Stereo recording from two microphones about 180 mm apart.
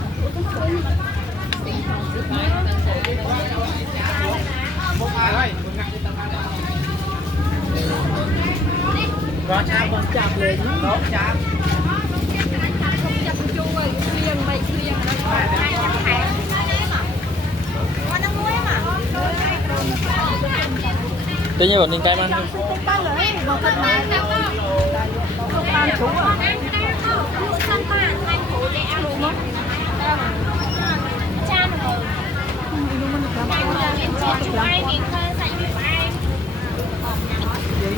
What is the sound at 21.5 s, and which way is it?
Speech, 25° right (ahead or behind).